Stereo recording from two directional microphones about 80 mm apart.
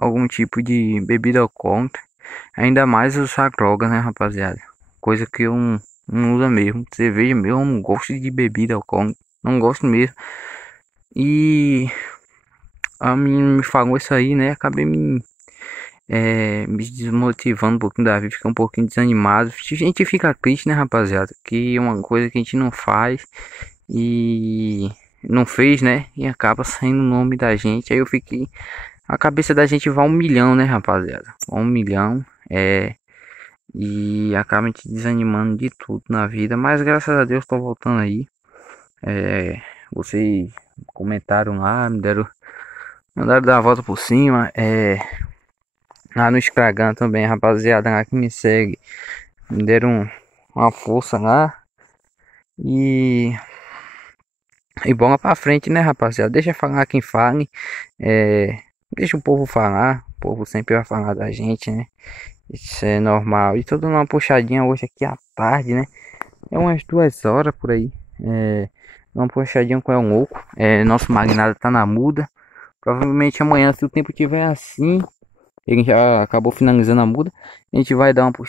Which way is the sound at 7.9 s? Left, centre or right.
Centre.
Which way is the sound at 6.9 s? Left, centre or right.
Centre.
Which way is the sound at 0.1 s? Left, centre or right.
Left.